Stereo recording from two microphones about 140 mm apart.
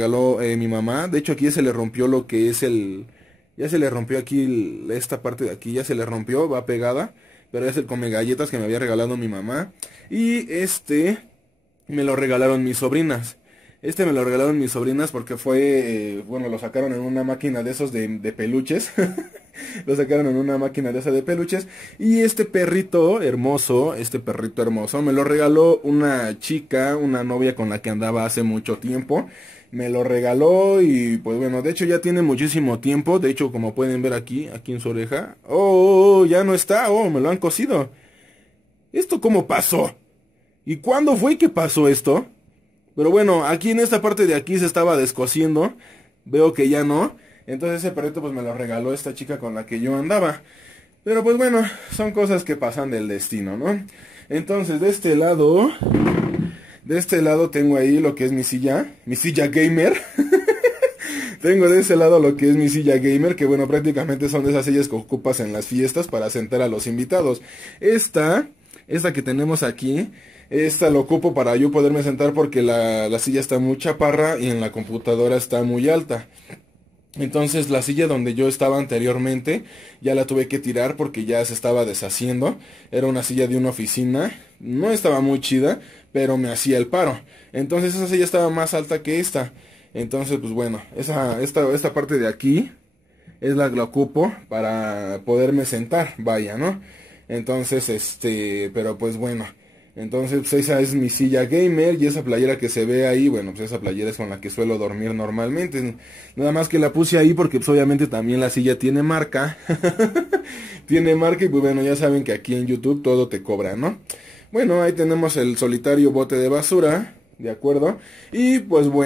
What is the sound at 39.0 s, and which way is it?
Speech, centre (ahead or behind).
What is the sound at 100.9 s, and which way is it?
Speech, 10° right (ahead or behind).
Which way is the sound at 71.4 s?
5° right (ahead or behind).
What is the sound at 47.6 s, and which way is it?
Speech, centre (ahead or behind).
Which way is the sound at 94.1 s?
5° right (ahead or behind).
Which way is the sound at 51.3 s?
5° right (ahead or behind).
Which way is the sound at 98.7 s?
30° right (ahead or behind).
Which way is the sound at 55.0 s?
40° right (ahead or behind).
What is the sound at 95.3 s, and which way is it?
Speech, 10° right (ahead or behind).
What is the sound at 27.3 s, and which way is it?
Speech, 20° right (ahead or behind).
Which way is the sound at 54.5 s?
25° right (ahead or behind).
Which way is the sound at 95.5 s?
20° right (ahead or behind).